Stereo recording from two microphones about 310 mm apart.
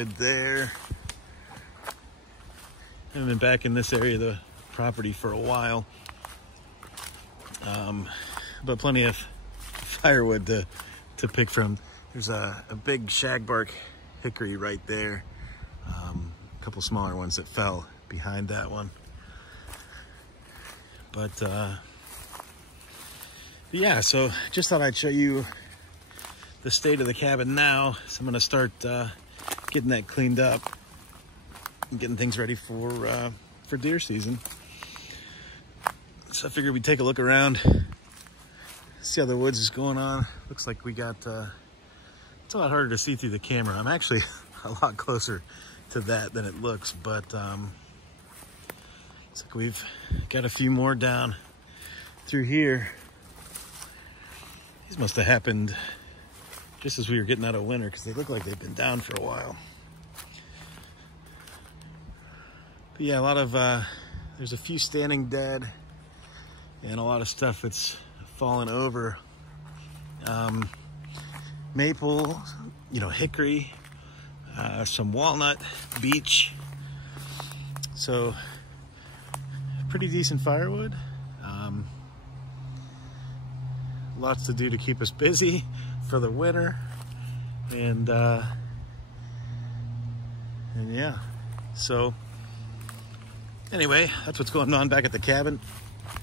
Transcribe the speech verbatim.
There. I've been back in this area of the property for a while, um, but plenty of firewood to, to pick from. There's a, a big shagbark hickory right there, um, a couple smaller ones that fell behind that one. But uh, yeah, so just thought I'd show you the state of the cabin now. So I'm gonna start uh, getting that cleaned up and getting things ready for uh, for deer season. So I figured we'd take a look around, see how the woods is going on. Looks like we got, uh, it's a lot harder to see through the camera. I'm actually a lot closer to that than it looks, but um, looks like we've got a few more down through here. These must have happened just as we were getting out of winter, because they look like they've been down for a while. But yeah, a lot of, uh, there's a few standing dead and a lot of stuff that's fallen over. Um, maple, you know, hickory, uh, some walnut, beech. So pretty decent firewood. Um, lots to do to keep us busy for the winter. And, uh, and yeah, so anyway, that's what's going on back at the cabin.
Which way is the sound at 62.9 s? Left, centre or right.
Centre.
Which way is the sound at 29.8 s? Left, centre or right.
Centre.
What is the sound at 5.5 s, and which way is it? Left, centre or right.
Speech, centre.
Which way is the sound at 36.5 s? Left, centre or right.
Centre.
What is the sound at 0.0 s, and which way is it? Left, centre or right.
Speech, centre.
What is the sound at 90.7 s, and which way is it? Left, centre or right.
Speech, centre.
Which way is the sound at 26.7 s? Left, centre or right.
Centre.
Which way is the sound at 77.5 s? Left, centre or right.
Centre.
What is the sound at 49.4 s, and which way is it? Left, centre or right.
Speech, centre.